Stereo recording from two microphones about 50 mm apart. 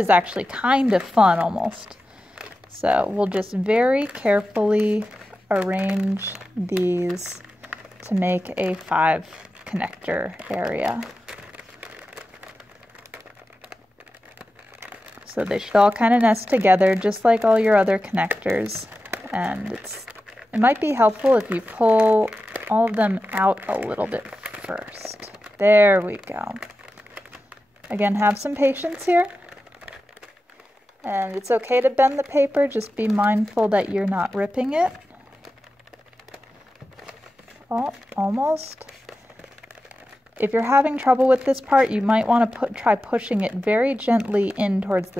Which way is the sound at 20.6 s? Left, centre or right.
Right.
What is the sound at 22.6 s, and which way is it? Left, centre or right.
Speech, right.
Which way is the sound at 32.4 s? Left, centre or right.
Right.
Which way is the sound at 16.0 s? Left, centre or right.
Right.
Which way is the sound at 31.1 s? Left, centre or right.
Right.